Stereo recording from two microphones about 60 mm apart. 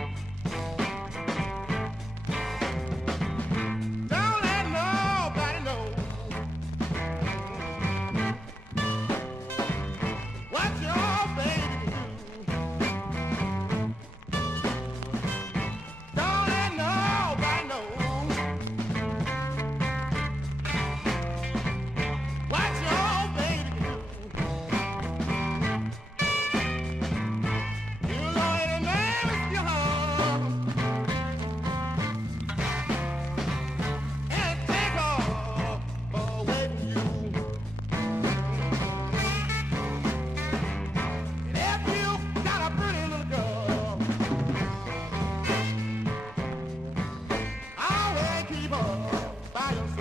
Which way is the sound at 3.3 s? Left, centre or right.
Centre.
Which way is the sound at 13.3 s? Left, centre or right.
Left.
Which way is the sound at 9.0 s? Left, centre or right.
Left.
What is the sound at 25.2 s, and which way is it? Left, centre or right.
Music, centre.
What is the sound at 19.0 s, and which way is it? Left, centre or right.
Music, centre.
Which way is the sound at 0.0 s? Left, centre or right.
Centre.